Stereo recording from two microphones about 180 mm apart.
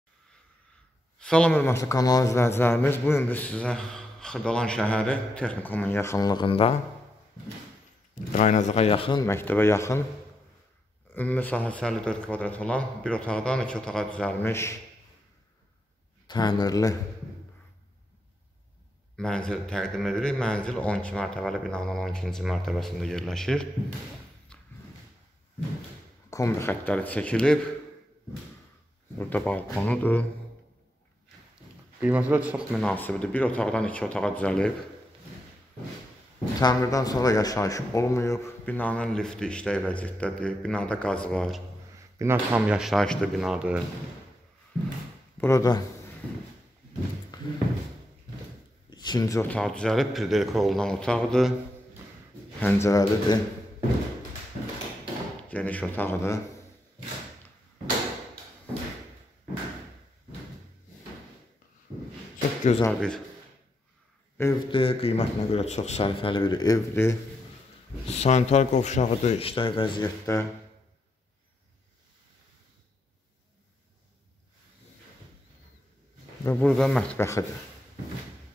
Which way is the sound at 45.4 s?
15° left (ahead or behind).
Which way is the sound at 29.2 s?
10° left (ahead or behind).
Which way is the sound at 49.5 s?
5° left (ahead or behind).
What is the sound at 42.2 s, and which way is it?
A man's voice, 10° right (ahead or behind).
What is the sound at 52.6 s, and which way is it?
Speech, 15° left (ahead or behind).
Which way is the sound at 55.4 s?
10° left (ahead or behind).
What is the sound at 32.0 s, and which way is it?
Speech, 10° right (ahead or behind).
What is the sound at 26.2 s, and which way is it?
Speech, 15° left (ahead or behind).